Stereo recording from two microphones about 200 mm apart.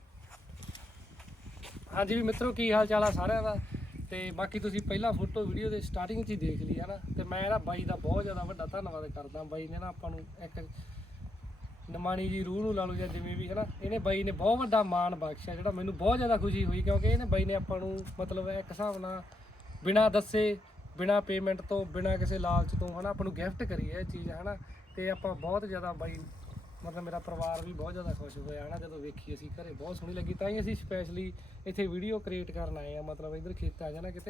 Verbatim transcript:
ਹਾਂਜੀ ਵੀ ਮਿੱਤਰੋ ਕੀ ਹਾਲ ਚਾਲ ਆ ਸਾਰਿਆਂ ਦਾ। ਤੇ ਬਾਕੀ ਤੁਸੀਂ ਪਹਿਲਾਂ ਫੋਟੋ ਵੀਡੀਓ ਦੇ ਸਟਾਰਟਿੰਗ 'ਚ ਹੀ ਦੇਖ ਲਈ ਹੈ ਨਾ। ਤੇ ਮੈਂ ਨਾ ਬਾਈ ਦਾ ਬਹੁਤ ਜ਼ਿਆਦਾ ਵੱਡਾ ਧੰਨਵਾਦ ਕਰਦਾ। ਬਾਈ ਨੇ ਨਾ ਆਪਾਂ ਨੂੰ ਇੱਕ ਨਿਮਾਣੀ ਜੀ ਰੂਹ ਨੂੰ ਲਾ ਲਓ ਜਾਂ ਜਿਵੇਂ ਵੀ ਹੈ ਨਾ, ਇਹਨੇ ਬਾਈ ਨੇ ਬਹੁਤ ਵੱਡਾ ਮਾਣ ਬਖਸ਼ਿਆ, ਜਿਹੜਾ ਮੈਨੂੰ ਬਹੁਤ ਜ਼ਿਆਦਾ ਖੁਸ਼ੀ ਹੋਈ, ਕਿਉਂਕਿ ਇਹਨੇ ਬਾਈ ਨੇ ਆਪਾਂ ਨੂੰ ਮਤਲਬ ਇੱਕ ਹਿਸਾਬ ਨਾਲ ਬਿਨਾਂ ਦੱਸੇ, ਬਿਨਾਂ ਪੇਮੈਂਟ ਤੋਂ, ਬਿਨਾਂ ਕਿਸੇ ਲਾਲਚ ਤੋਂ ਹੈ ਨਾ ਆਪਾਂ ਨੂੰ ਗਿਫਟ ਕਰੀ ਇਹ ਚੀਜ਼ ਹੈ ਨਾ। ਤੇ ਆਪਾਂ ਬਹੁਤ ਜ਼ਿਆਦਾ ਬਾਈ ਮਤਲਬ ਮੇਰਾ ਪਰਿਵਾਰ ਵੀ ਬਹੁਤ ਜ਼ਿਆਦਾ ਖੁਸ਼ ਹੋਇਆ ਹੈ ਨਾ ਜਦੋਂ ਵੇਖੀ ਅਸੀਂ ਘਰੇ, ਬਹੁਤ ਸੋਹਣੀ ਲੱਗੀ। ਤਾਂ ਹੀ ਅਸੀਂ ਸਪੈਸ਼ਲੀ ਇੱਥੇ ਵੀਡੀਓ ਕ੍ਰੀਏਟ ਕਰਨ ਆਏ ਹਾਂ, ਮਤਲਬ ਇੱਧਰ ਖੇਤਾਂ 'ਚ ਨਾ ਕਿਤੇ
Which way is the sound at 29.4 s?
30° left (ahead or behind).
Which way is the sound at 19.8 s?
5° left (ahead or behind).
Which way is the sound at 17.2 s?
5° left (ahead or behind).